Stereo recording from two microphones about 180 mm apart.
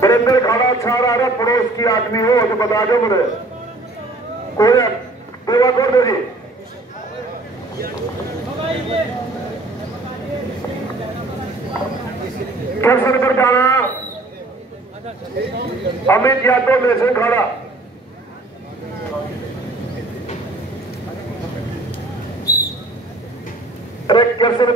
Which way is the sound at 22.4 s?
20° left (ahead or behind).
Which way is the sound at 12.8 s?
15° left (ahead or behind).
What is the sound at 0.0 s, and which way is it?
A man's voice, 20° left (ahead or behind).